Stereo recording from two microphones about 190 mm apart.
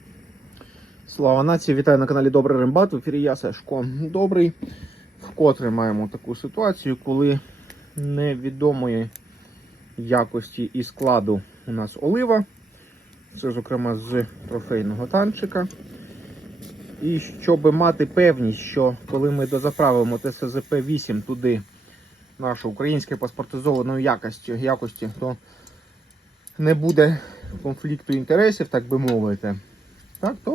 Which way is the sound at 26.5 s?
15° left (ahead or behind).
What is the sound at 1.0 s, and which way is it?
Speech, 10° left (ahead or behind).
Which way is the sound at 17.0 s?
15° left (ahead or behind).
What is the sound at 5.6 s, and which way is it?
Speech, 15° left (ahead or behind).